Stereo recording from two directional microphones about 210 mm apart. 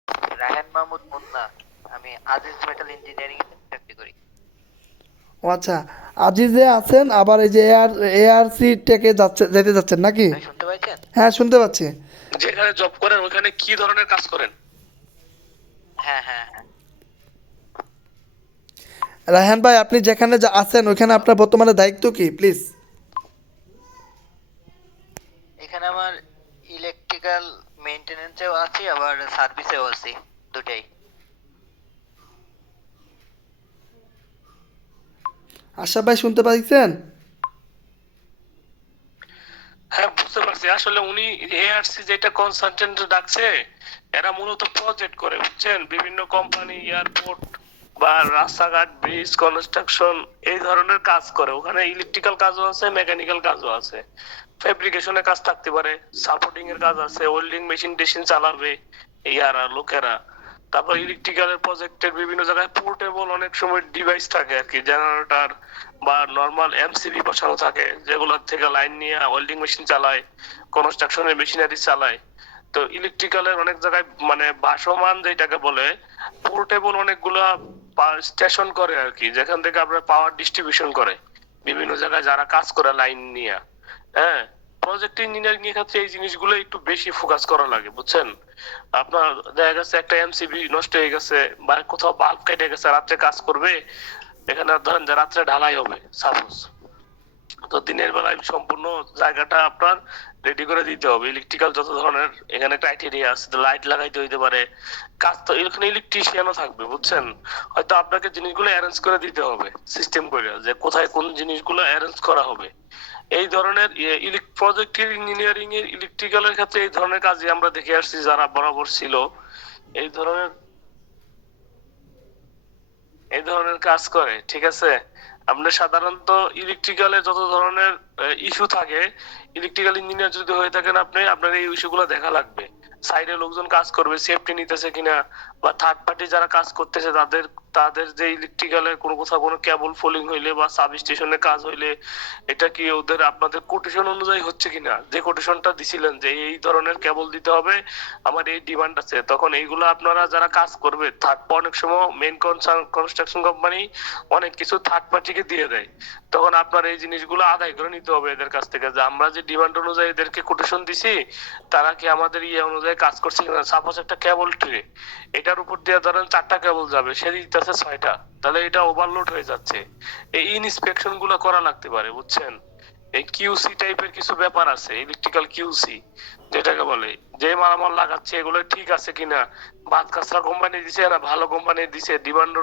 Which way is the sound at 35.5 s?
5° right (ahead or behind).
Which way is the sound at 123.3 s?
45° left (ahead or behind).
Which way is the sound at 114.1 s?
45° left (ahead or behind).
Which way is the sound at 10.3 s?
45° left (ahead or behind).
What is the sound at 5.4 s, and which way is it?
Speech, 5° left (ahead or behind).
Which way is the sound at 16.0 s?
40° left (ahead or behind).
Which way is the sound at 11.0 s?
15° right (ahead or behind).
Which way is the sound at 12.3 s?
40° left (ahead or behind).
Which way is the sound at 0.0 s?
40° left (ahead or behind).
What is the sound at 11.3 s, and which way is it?
Speech, centre (ahead or behind).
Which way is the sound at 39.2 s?
45° left (ahead or behind).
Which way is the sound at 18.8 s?
10° right (ahead or behind).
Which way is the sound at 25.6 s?
45° left (ahead or behind).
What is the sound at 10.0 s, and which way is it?
Speech, 20° right (ahead or behind).